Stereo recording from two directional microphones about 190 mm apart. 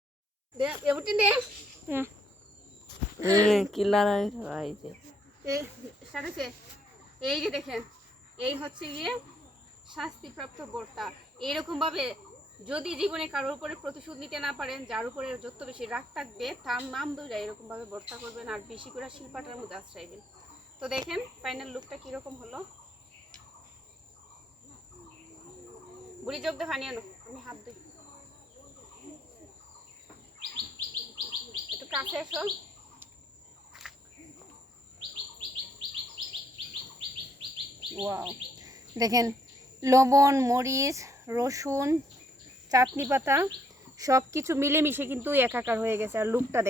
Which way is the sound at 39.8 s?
15° right (ahead or behind).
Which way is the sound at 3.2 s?
20° right (ahead or behind).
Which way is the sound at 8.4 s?
25° right (ahead or behind).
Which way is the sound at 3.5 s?
Centre (ahead or behind).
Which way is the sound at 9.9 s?
Centre (ahead or behind).